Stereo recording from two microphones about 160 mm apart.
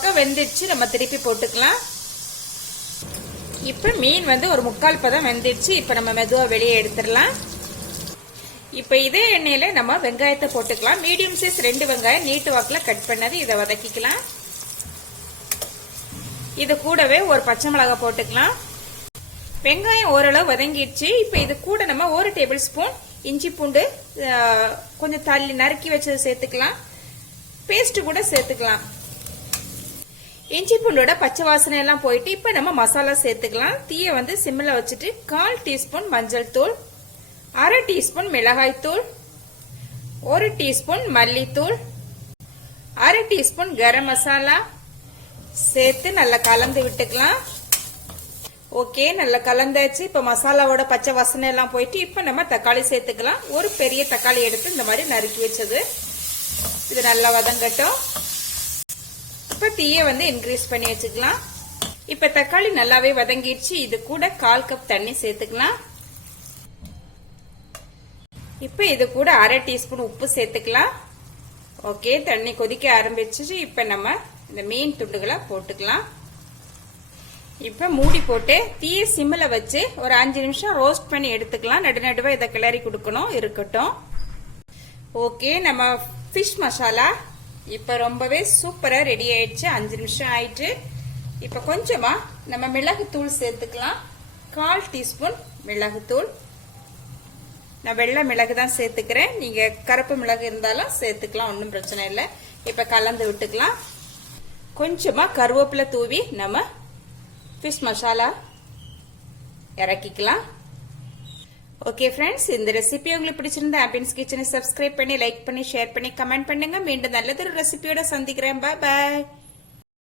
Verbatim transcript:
பக்கம் வெந்துடுச்சு, நம்ம திருப்பி போட்டுக்கலாம். இப்ப மீன் வந்து ஒரு முக்கால் பதம் வெந்துடுச்சு. இப்ப நம்ம மெதுவா வெளியே எடுத்துடலாம். இப்ப இதே எண்ணெயில நம்ம வெங்காயத்தை போட்டுக்கலாம். மீடியம் சைஸ் ரெண்டு வெங்காயம் நீட்டு வாக்குல கட் பண்ணது, இதை வதக்கிக்கலாம். இது கூடவே ஒரு பச்சை மிளகாய் போட்டுக்கலாம். வெங்காயம் ஓரளவு வதங்கிடுச்சு. இப்ப இது கூட நம்ம ஒரு டேபிள் ஸ்பூன் இஞ்சி பூண்டு கொஞ்சம் தள்ளி நறுக்கி வச்சது சேர்த்துக்கலாம். பேஸ்ட் கூட சேர்த்துக்கலாம். இஞ்சி பூண்டோட பச்சை வாசனை எல்லாம் போயிட்டு இப்ப நம்ம மசாலா சேர்த்துக்கலாம். தீய வந்து சிம்ல வச்சுட்டு கால் டீஸ்பூன் மஞ்சள் தூள், அரை டீஸ்பூன் மிளகாய் தூள், ஒரு டீஸ்பூன் மல்லித்தூள், அரை டீஸ்பூன் கரம் மசாலா சேர்த்து நல்லா கலந்து விட்டுக்கலாம். ஓகே, நல்லா கலந்தாச்சு. இப்ப மசாலாவோட பச்சை வாசனை எல்லாம் போயிட்டு இப்ப நம்ம தக்காளி சேர்த்துக்கலாம். ஒரு பெரிய தக்காளி எடுத்து இந்த மாதிரி நறுக்கி வச்சது, இது நல்லா வதங்கட்டும். இப்ப தீய வந்து இன்க்ரீஸ் பண்ணி வச்சுக்கலாம். இப்ப தக்காளி நல்லாவே வதங்கிடுச்சு. இது கூட கால் கப் தண்ணி சேர்த்துக்கலாம். இப்ப இது கூட அரை டீஸ்பூன் உப்பு சேர்த்துக்கலாம். ஓகே, தண்ணி கொதிக்க ஆரம்பிச்சு. இப்ப நம்ம இந்த மீன் துண்டுகளை போட்டுக்கலாம். இப்ப மூடி போட்டு தீய சிம்ல வச்சு ஒரு அஞ்சு நிமிஷம் ரோஸ்ட் பண்ணி எடுத்துக்கலாம். நடு நடுவா இதை கிளறி கொடுக்கணும். இருக்கட்டும். ஓகே, நம்ம ஃபிஷ் மசாலா இப்ப ரொம்பவே சூப்பரா ரெடி ஆயிடுச்சு. அஞ்சு நிமிஷம் ஆயிட்டு. இப்ப கொஞ்சமா நம்ம மிளகு தூள் சேர்த்துக்கலாம். கால் டீஸ்பூன் மிளகு தூள். நான் வெள்ளை மிளகு தான் சேர்த்துக்கிறேன். நீங்க கருப்பு மிளகு இருந்தாலும் சேர்த்துக்கலாம், ஒன்றும் பிரச்சனை இல்லை. இப்ப கலந்து விட்டுக்கலாம். கொஞ்சமா கருவேப்பிலை தூவி நம்ம ஃபிஷ் மசாலா இறக்கிக்கலாம். ஓகே ஃப்ரெண்ட்ஸ், இந்த ரெசிபி உங்களுக்கு பிடிச்சிருந்தா ஆம்பியன்ஸ் கிச்சனை சப்ஸ்கிரைப் பண்ணி லைக் பண்ணி ஷேர் பண்ணி கமெண்ட் பண்ணுங்க. மீண்டும் நல்லதொரு ரெசிபியோட சந்திக்கிறேன். பாய் பாய்.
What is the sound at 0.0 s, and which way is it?
A woman's voice, 40° left (ahead or behind).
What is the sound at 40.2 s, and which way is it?
A woman's voice, 45° left (ahead or behind).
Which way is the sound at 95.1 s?
45° left (ahead or behind).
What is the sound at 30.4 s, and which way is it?
A woman's voice, 45° left (ahead or behind).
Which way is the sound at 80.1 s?
40° left (ahead or behind).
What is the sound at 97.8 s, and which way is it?
A woman's voice, 45° left (ahead or behind).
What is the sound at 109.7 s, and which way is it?
A woman's voice, 45° left (ahead or behind).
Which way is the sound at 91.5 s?
55° left (ahead or behind).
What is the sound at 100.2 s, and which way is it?
A woman's voice, 60° left (ahead or behind).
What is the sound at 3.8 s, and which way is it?
A woman's voice, 40° left (ahead or behind).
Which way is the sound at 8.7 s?
45° left (ahead or behind).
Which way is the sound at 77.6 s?
45° left (ahead or behind).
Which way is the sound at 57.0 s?
45° left (ahead or behind).